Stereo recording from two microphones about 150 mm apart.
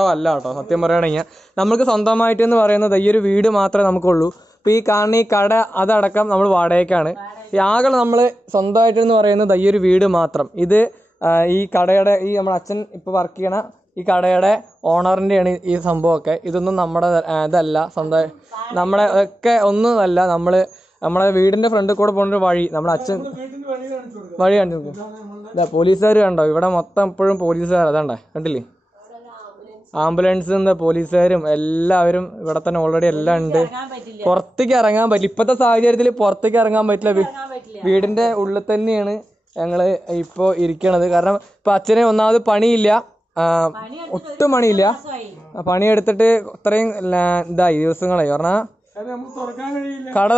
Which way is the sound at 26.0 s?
10° left (ahead or behind).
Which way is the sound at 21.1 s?
15° left (ahead or behind).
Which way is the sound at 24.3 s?
5° left (ahead or behind).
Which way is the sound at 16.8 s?
Centre (ahead or behind).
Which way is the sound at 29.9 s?
5° left (ahead or behind).